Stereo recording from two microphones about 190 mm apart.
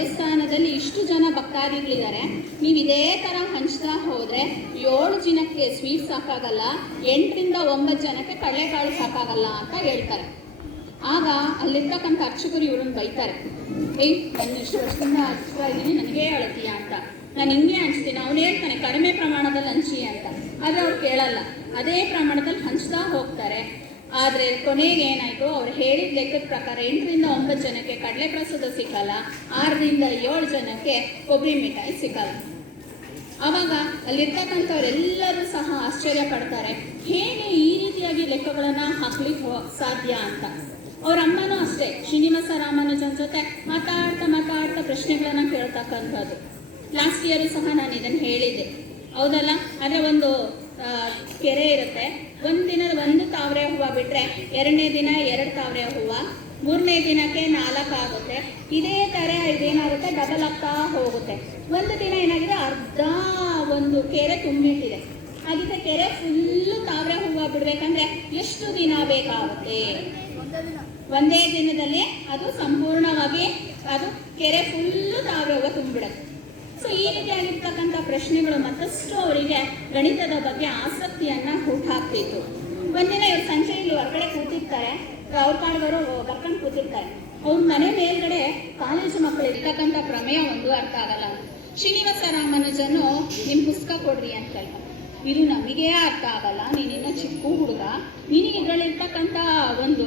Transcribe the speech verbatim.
ದೇವಸ್ಥಾನದಲ್ಲಿ ಇಷ್ಟು ಜನ ಭಕ್ತಾದಿಗಳಿದ್ದಾರೆ, ನೀವು ಇದೇ ಥರ ಹಂಚ್ತಾ ಹೋದರೆ ಏಳು ಜನಕ್ಕೆ ಸ್ವೀಟ್ ಸಾಕಾಗಲ್ಲ, ಎಂಟರಿಂದ ಒಂಬತ್ತು ಜನಕ್ಕೆ ಕಡಲೆಕಾಳು ಸಾಕಾಗಲ್ಲ ಅಂತ ಹೇಳ್ತಾರೆ. ಆಗ ಅಲ್ಲಿರ್ತಕ್ಕಂಥ ಅರ್ಚಕರು ಇವ್ರನ್ನ ಬೈತಾರೆ, ಏಯ್ ನಾನು ಇಷ್ಟು ವರ್ಷದಿಂದ ಹಂಚ್ತಾ ಇದ್ದೀನಿ, ನನಗೇ ಹೇಳ್ತೀಯ ಅಂತ. ನಾನು ಹಿಂಗೆ ಹಂಚ್ತೀನಿ, ಅವನು ಹೇಳ್ತಾನೆ ಕಡಿಮೆ ಪ್ರಮಾಣದಲ್ಲಿ ಹಂಚಿ ಅಂತ, ಆದರೆ ಅವ್ರು ಕೇಳಲ್ಲ, ಅದೇ ಪ್ರಮಾಣದಲ್ಲಿ ಹಂಚ್ತಾ ಹೋಗ್ತಾರೆ. ಆದರೆ ಕೊನೆಗೆ ಏನಾಯಿತು, ಅವ್ರು ಹೇಳಿದ ಲೆಕ್ಕದ ಪ್ರಕಾರ ಎಂಟರಿಂದ ಒಂಬತ್ತು ಜನಕ್ಕೆ ಕಡಲೆ ಪ್ರಸಾದ ಸಿಕ್ಕಲ್ಲ, ಆರರಿಂದ ಏಳು ಜನಕ್ಕೆ ಕೊಬ್ಬರಿ ಮಿಠಾಯಿ ಸಿಕ್ಕಲ್ಲ. ಆವಾಗ ಅಲ್ಲಿರ್ತಕ್ಕಂಥವರೆಲ್ಲರೂ ಸಹ ಆಶ್ಚರ್ಯ ಪಡ್ತಾರೆ, ಹೇಗೆ ಈ ರೀತಿಯಾಗಿ ಲೆಕ್ಕಗಳನ್ನು ಹಾಕ್ಲಿಕ್ಕೆ ಸಾಧ್ಯ ಅಂತ. ಅವ್ರ ಅಮ್ಮನೂ ಅಷ್ಟೇ ಶ್ರೀನಿವಾಸ ರಾಮಾನುಜನ್ ಜೊತೆ ಮಾತಾಡ್ತಾ ಮಾತಾಡ್ತಾ ಪ್ರಶ್ನೆಗಳನ್ನು ಕೇಳ್ತಕ್ಕಂಥದ್ದು. ಲಾಸ್ಟ್ ಇಯರು ಸಹ ನಾನು ಇದನ್ನು ಹೇಳಿದ್ದೆ, ಹೌದಲ್ಲ? ಆದರೆ ಒಂದು ಕೆರೆ ಇರುತ್ತೆ, ಒಂದು ದಿನದ ಒಂದು ತಾವರೆ ಹೂವು ಬಿಟ್ಟರೆ ಎರಡನೇ ದಿನ ಎರಡು ತಾವರೆ ಹೂವು, ಮೂರನೇ ದಿನಕ್ಕೆ ನಾಲ್ಕು ಆಗುತ್ತೆ. ಇದೇ ಥರ ಇದೇನಾಗುತ್ತೆ, ಡಬಲ್ ಆಗ್ತಾ ಹೋಗುತ್ತೆ. ಒಂದು ದಿನ ಏನಾಗಿದೆ, ಅರ್ಧ ಒಂದು ಕೆರೆ ತುಂಬಿಟ್ಟಿದೆ. ಅದಕ್ಕೆ ಕೆರೆ ಫುಲ್ಲು ತಾವರೆ ಹೂವು ಬಿಡಬೇಕಂದ್ರೆ ಎಷ್ಟು ದಿನ ಬೇಕಾಗುತ್ತೆ? ಒಂದೇ ದಿನದಲ್ಲಿ ಅದು ಸಂಪೂರ್ಣವಾಗಿ ಅದು ಕೆರೆ ಫುಲ್ಲು ತಾವರೆ ಹೂವು ತುಂಬಿಡುತ್ತೆ. ಸೊ ಈ ರೀತಿಯಾಗಿರ್ತಕ್ಕಂಥ ಪ್ರಶ್ನೆಗಳು ಮತ್ತಷ್ಟು ಅವರಿಗೆ ಗಣಿತದ ಬಗ್ಗೆ ಆಸಕ್ತಿಯನ್ನು ಹುಟ್ಟಾಕ್ತಿತ್ತು. ಒಂದಿನ ಇವ್ರು ಸಂಜೆ ಇಲ್ಲಿ ಹೊರಗಡೆ ಕೂತಿರ್ತಾರೆ, ಅವ್ರ ಕಾಡುಗರು ಬರ್ಕೊಂಡು ಕೂತಿರ್ತಾರೆ. ಅವ್ರ ಮನೆ ಮೇಲ್ಗಡೆ ಕಾಲೇಜು ಮಕ್ಕಳು ಇರ್ತಕ್ಕಂಥ ಪ್ರಮೇಯ ಒಂದು ಅರ್ಥ ಆಗಲ್ಲ. ಶ್ರೀನಿವಾಸ ರಾಮಾನುಜನು ನಿಮ್ಮ ಪುಸ್ತಕ ಕೊಡ್ರಿ ಅಂತ ಹೇಳ್ತಾರೆ. ಇದು ನಮಗೇ ಅರ್ಥ ಆಗಲ್ಲ, ನೀನಿನ್ನ ಚಿಕ್ಕ ಹುಡುಗ, ನಿನಗೆ ಇದರಲ್ಲಿರ್ತಕ್ಕಂಥ ಒಂದು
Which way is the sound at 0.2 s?
30° left (ahead or behind).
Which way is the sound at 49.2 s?
30° left (ahead or behind).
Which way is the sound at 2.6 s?
30° left (ahead or behind).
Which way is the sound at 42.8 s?
30° left (ahead or behind).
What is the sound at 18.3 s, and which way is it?
A woman's voice, 30° left (ahead or behind).